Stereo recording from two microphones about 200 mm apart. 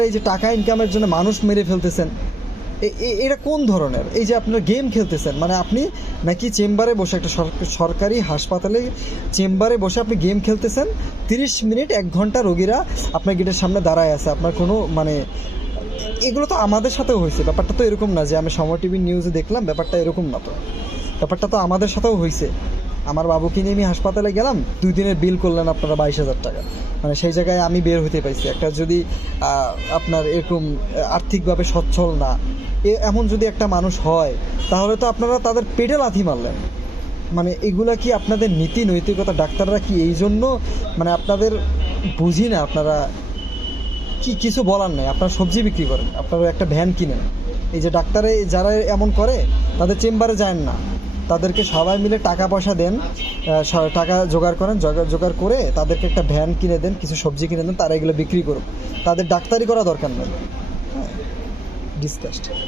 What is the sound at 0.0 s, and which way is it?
Speech, 15° left (ahead or behind).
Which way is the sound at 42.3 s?
15° left (ahead or behind).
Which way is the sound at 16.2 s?
15° left (ahead or behind).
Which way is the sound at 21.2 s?
10° left (ahead or behind).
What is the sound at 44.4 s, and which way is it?
Speech, 15° left (ahead or behind).